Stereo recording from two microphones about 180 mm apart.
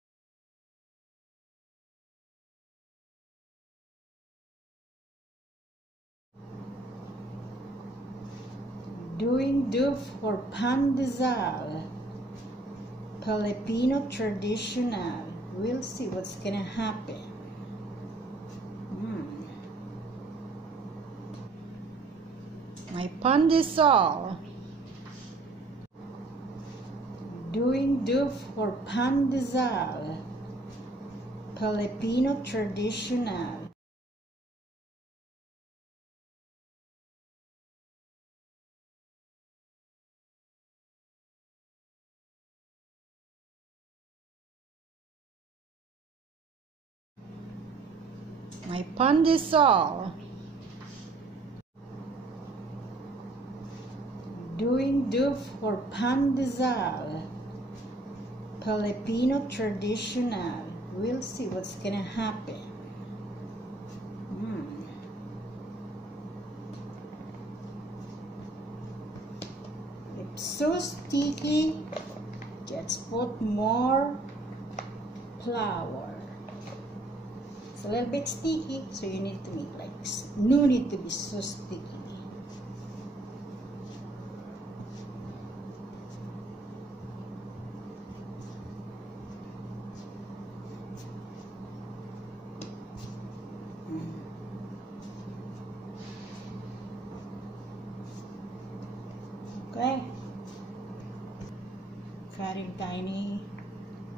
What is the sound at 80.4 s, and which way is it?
A woman's voice, 70° left (ahead or behind).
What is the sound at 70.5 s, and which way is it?
A woman's voice, 70° left (ahead or behind).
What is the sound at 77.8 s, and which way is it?
A woman's voice, 65° left (ahead or behind).